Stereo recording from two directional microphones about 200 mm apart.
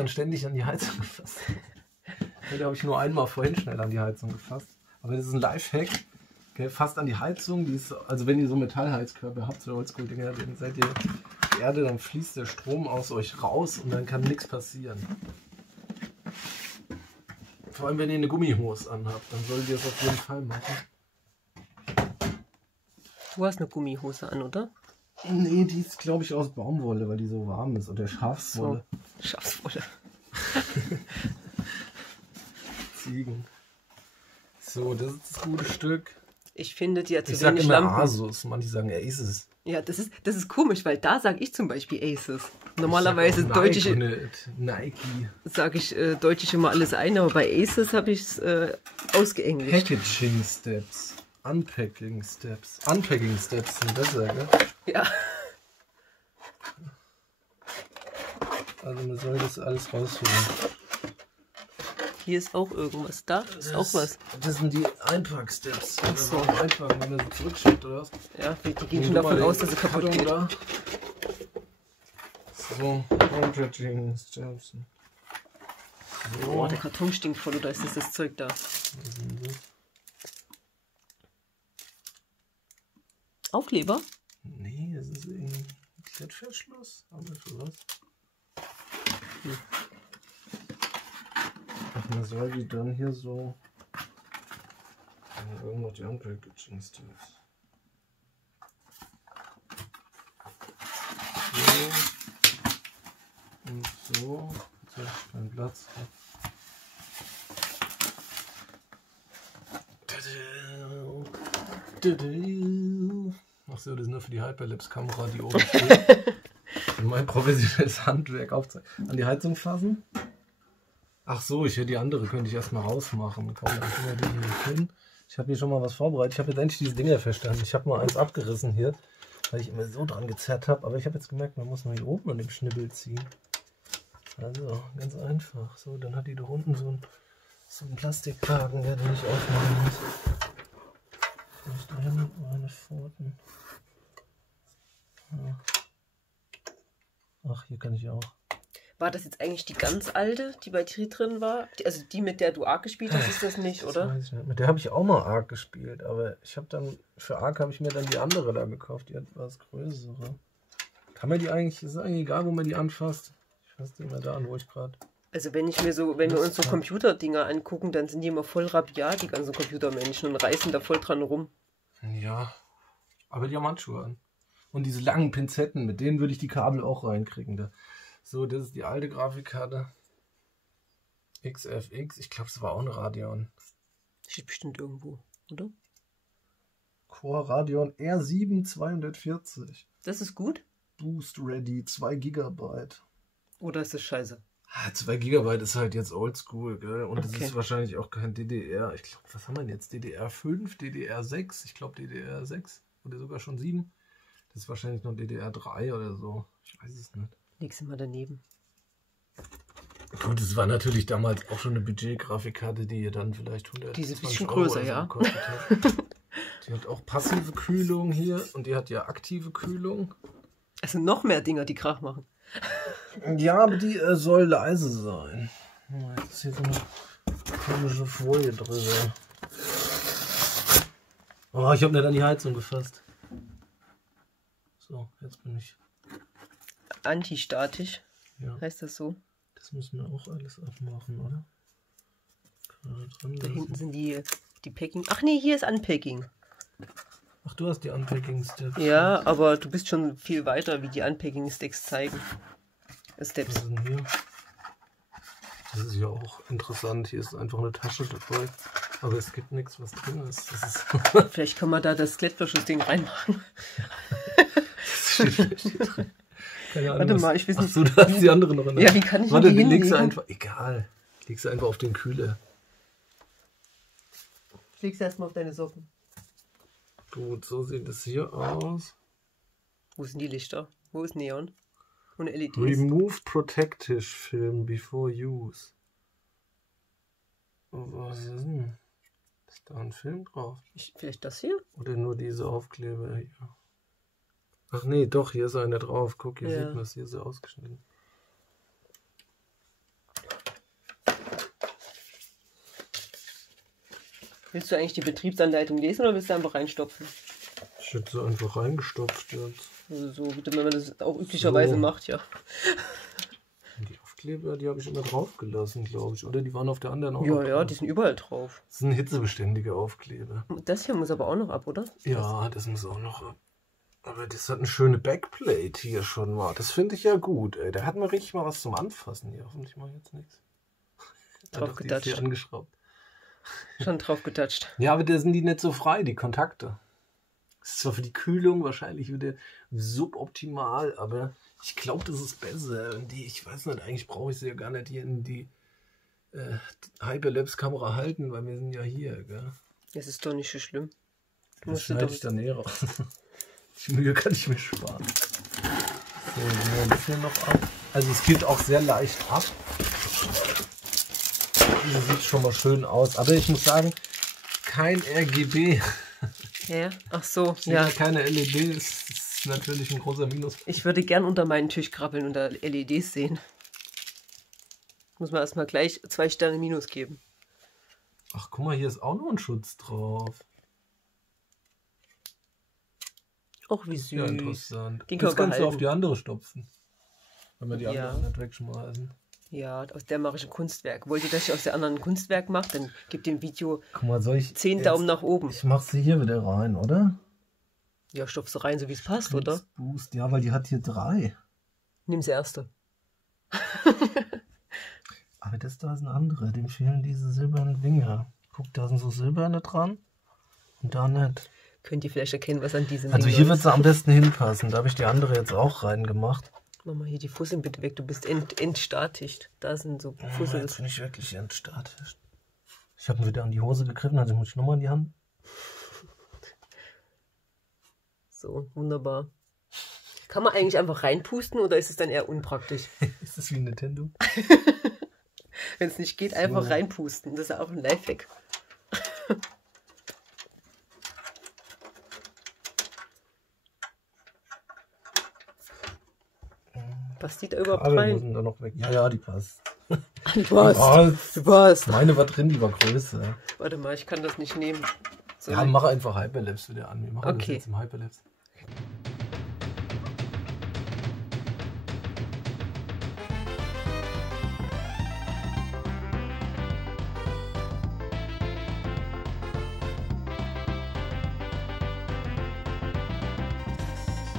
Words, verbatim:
dann ständig an die Heizung gefasst. Da habe ich nur einmal vorhin schnell an die Heizung gefasst. Aber das ist ein Lifehack. Okay, fasst an die Heizung. Die ist, also wenn ihr so Metallheizkörper habt, so Oldschool-Dinger, dann seid ihr die Erde, dann fließt der Strom aus euch raus und dann kann nichts passieren. Vor allem wenn ihr eine Gummihose anhabt, dann solltet ihr es auf jeden Fall machen. Du hast eine Gummihose an, oder? Nee, die ist glaube ich aus Baumwolle, weil die so warm ist. Oder Schafswolle. So, Schafswolle. Ziegen. So, das ist das gute Stück. Ich finde, die hat zu wenig Lampen. Ich sage immer Asus, manche sagen Asus. Ja, das ist, das ist komisch, weil da sage ich zum Beispiel Asus. Normalerweise deutsche ich Nike. Sage ich äh, deutlich immer alles ein, aber bei Asus habe ich es äh, ausgeenglischt. Packaging Steps. Unpacking Steps. Unpacking Steps sind besser, gell? Ja. Also man soll das alles rausholen. Hier ist auch irgendwas. Da ist das, auch was. Das sind die Einpack-Steps. So. Einpacken, wenn man sie zurückschickt, oder was? Ja, die gehen schon davon aus, dass sie kaputt geht. Da. So, Packaging Steps. So. Oh, der Karton stinkt voll, oder ist das das Zeug da? Aufkleber? Nee, das ist ein Klettverschluss. Aber für was? Hm. Ach, man soll die dann hier so irgendwo die Unpackaging Steps. So und so. Jetzt habe ich keinen Platz. Ach so, das ist nur für die Hyperlapse-Kamera, die oben steht. Mein professionelles Handwerk aufzeigen. An die Heizung fassen. Ach so, ich hätte die andere, könnte ich erstmal rausmachen. Komm, dann können wir die hier hin. Ich habe hier schon mal was vorbereitet. Ich habe jetzt endlich diese Dinger verstanden. Ich habe mal eins abgerissen hier, weil ich immer so dran gezerrt habe. Aber ich habe jetzt gemerkt, man muss mal hier oben an dem Schnibbel ziehen. Also, ganz einfach. So, dann hat die da unten so einen, so einen Plastikkragen, der den ich aufmachen muss. Da ist da hinten meine Pfoten. Ja. Ach, hier kann ich auch. War das jetzt eigentlich die ganz alte, die bei Tri drin war? Die, also die, mit der du Ark gespielt hast, ist das nicht, oder? Das weiß ich nicht. Mit der habe ich auch mal Ark gespielt, aber ich habe dann, für Ark habe ich mir dann die andere da gekauft, die etwas größere. Kann man die eigentlich, ist es eigentlich egal, wo man die anfasst? Ich fasse die immer da an, wo ich gerade... Also wenn ich mir so, wenn wir uns so Computerdinger angucken, dann sind die immer voll rabiat, die ganzen Computermenschen, und reißen da voll dran rum. Ja, aber die haben Handschuhe an. Und diese langen Pinzetten, mit denen würde ich die Kabel auch reinkriegen. Da. So, das ist die alte Grafikkarte. X F X, ich glaube, es war auch eine Radeon. Steht bestimmt irgendwo, oder? Core Radeon R sieben zweihundertvierzig. Das ist gut? Boost Ready, zwei Gigabyte. Oder ist das scheiße? zwei Gigabyte ist halt jetzt oldschool, gell? Und das okay. ist wahrscheinlich auch kein D D R. Ich glaube, was haben wir denn jetzt? D D R fünf, D D R sechs? Ich glaube D D R sechs oder sogar schon sieben. Das ist wahrscheinlich noch D D R drei oder so. Ich weiß es nicht. Legst du mal daneben. Gut, es war natürlich damals auch schon eine Budget-Grafikkarte, die ihr dann vielleicht hundert Die ist ein bisschen größer, ja. Hat. Die hat auch passive Kühlung hier und die hat ja aktive Kühlung. Es sind noch mehr Dinger, die Krach machen. Ja, aber die äh, soll leise sein. Jetzt ist hier so eine komische Folie drin. Oh, ich habe nicht an die Heizung gefasst. So, jetzt bin ich... Antistatisch, ja. Heißt das so? Das müssen wir auch alles abmachen, oder? Dran, da hinten sind die, die Packing. Ach nee, hier ist Unpacking. Ach, du hast die Unpacking Steps. Ja, aber du bist schon viel weiter, wie die Unpacking Steps zeigen. Steps. Was ist denn hier? Das ist ja auch interessant. Hier ist einfach eine Tasche dabei. Aber es gibt nichts, was drin ist. Das ist vielleicht kann man da das Klettverschlussding reinmachen. Das steht vielleicht drin. Keine Ahnung. Warte was... mal, ich weiß nicht. Achso, da ist die andere noch in der. Ja, wie kann ich Warte, die legst du einfach. Egal. Legst du einfach auf den Kühler. Legst du erstmal auf deine Socken. Gut, so sieht es hier aus. Wo sind die Lichter? Wo ist Neon? Und L E Ds. Remove Protective Film before use. Was ist denn? Ist da ein Film drauf? Ich, vielleicht das hier? Oder nur diese Aufkleber hier? Ach nee, doch, hier ist einer drauf. Guck, hier ja. Sieht man es, hier so ausgeschnitten. Willst du eigentlich die Betriebsanleitung lesen oder willst du einfach reinstopfen? Ich hätte sie einfach reingestopft jetzt. Also so, wenn man das auch üblicherweise so macht, ja. Die Aufkleber, die habe ich immer drauf gelassen, glaube ich. Oder die waren auf der anderen auch Ja, ja, drauf. Die sind überall drauf. Das sind hitzebeständige Aufkleber. Das hier muss aber auch noch ab, oder? Ja, das muss auch noch ab. Aber das hat eine schöne Backplate hier schon mal. Das finde ich ja gut, ey. Da hat man richtig mal was zum Anfassen hier. Hoffentlich mache ich jetzt nichts. Drauf getatscht. Angeschraubt. Schon drauf getatscht. Ja, aber da sind die nicht so frei, die Kontakte. Das ist zwar für die Kühlung wahrscheinlich wieder suboptimal, aber ich glaube, das ist besser. Und die, ich weiß nicht, eigentlich brauche ich sie ja gar nicht hier in die äh, Hyperlapse-Kamera halten, weil wir sind ja hier, gell? Das ist doch nicht so schlimm. Du das schneide ich dann näher raus. Die Mühe kann ich mir sparen. So, nehmen wir das hier noch ab. Also es geht auch sehr leicht ab. Das sieht schon mal schön aus. Aber ich muss sagen, kein R G B. Ja, ach so. Ja, keine L E Ds. Das ist natürlich ein großer Minus. Ich würde gern unter meinen Tisch krabbeln und da L E Ds sehen. Muss man erstmal gleich zwei Sterne Minus geben. Ach, guck mal, hier ist auch noch ein Schutz drauf. Ach, wie süß. Ja, interessant. Den das kannst du auf die andere stopfen. Wenn wir die ja. anderen nicht wegschmeißen. Ja, aus der mache ich ein Kunstwerk. Wollt ihr, dass ich aus der anderen ein Kunstwerk mache, dann gebt dem Video Guck mal, soll ich zehn Daumen nach oben. Ich mache sie hier wieder rein, oder? Ja, stopf sie rein, so wie es passt, oder? Boost. Ja, weil die hat hier drei. Nimm sie erste. Aber das da ist ein anderer. Dem fehlen diese silbernen Dinger. Guck, da sind so silberne dran und da nicht. Könnt ihr vielleicht erkennen, was an diesem Also Ding hier wird es am besten hinpassen. Da habe ich die andere jetzt auch reingemacht. Mach mal hier die Fussel bitte weg, du bist ent, entstatigt. Da sind so Fussel. Oh, jetzt bin ich wirklich entstatigt. Ich habe mir wieder an die Hose gegriffen, also muss ich nochmal in die Hand. So, wunderbar. Kann man eigentlich einfach reinpusten oder ist es dann eher unpraktisch? Ist das wie ein Nintendo? Wenn es nicht geht, so. Einfach reinpusten. Das ist ja auch ein Lifehack. Passt die da überhaupt rein? Müssen da noch weg. Ja, ja, die passt. Die passt. Die passt. Meine war drin, die war größer. Warte mal, ich kann das nicht nehmen. So ja, mach einfach Hyperlapse wieder an. Wir machen okay. Das jetzt im Hyperlapse.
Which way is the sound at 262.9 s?
Centre (ahead or behind).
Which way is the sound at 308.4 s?
5° right (ahead or behind).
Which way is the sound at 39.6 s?
Centre (ahead or behind).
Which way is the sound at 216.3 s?
10° left (ahead or behind).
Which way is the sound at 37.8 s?
10° left (ahead or behind).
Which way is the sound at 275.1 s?
5° right (ahead or behind).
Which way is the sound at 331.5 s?
5° left (ahead or behind).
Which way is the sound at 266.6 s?
5° left (ahead or behind).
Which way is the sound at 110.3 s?
10° left (ahead or behind).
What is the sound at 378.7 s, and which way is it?
Speech, centre (ahead or behind).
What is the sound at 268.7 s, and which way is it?
Speech, 10° left (ahead or behind).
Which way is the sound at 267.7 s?
5° right (ahead or behind).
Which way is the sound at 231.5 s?
5° right (ahead or behind).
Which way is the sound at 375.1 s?
5° right (ahead or behind).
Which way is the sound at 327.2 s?
5° right (ahead or behind).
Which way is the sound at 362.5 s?
20° right (ahead or behind).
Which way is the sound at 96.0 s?
5° right (ahead or behind).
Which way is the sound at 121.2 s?
5° left (ahead or behind).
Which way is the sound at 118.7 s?
10° right (ahead or behind).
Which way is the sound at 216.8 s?
Centre (ahead or behind).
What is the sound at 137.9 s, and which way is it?
Speech, 20° left (ahead or behind).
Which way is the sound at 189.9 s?
5° right (ahead or behind).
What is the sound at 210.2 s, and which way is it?
Speech, centre (ahead or behind).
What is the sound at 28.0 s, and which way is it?
Speech, centre (ahead or behind).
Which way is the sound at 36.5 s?
5° right (ahead or behind).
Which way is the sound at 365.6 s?
Centre (ahead or behind).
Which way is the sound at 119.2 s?
10° left (ahead or behind).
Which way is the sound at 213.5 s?
Centre (ahead or behind).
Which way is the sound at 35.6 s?
10° left (ahead or behind).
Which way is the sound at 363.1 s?
Centre (ahead or behind).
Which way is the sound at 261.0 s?
10° left (ahead or behind).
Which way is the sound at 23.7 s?
5° right (ahead or behind).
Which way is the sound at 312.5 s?
15° right (ahead or behind).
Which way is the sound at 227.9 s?
10° right (ahead or behind).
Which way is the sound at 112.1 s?
5° left (ahead or behind).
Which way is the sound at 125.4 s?
Centre (ahead or behind).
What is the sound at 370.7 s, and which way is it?
Speech, 15° left (ahead or behind).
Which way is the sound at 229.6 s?
20° right (ahead or behind).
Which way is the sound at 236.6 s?
Centre (ahead or behind).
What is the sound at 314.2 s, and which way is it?
Speech, 10° right (ahead or behind).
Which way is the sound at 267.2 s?
10° left (ahead or behind).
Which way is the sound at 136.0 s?
5° left (ahead or behind).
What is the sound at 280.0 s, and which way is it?
Speech, centre (ahead or behind).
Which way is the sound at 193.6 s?
5° right (ahead or behind).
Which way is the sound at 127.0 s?
25° left (ahead or behind).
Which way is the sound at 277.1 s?
10° left (ahead or behind).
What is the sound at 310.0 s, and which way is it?
Speech, 25° right (ahead or behind).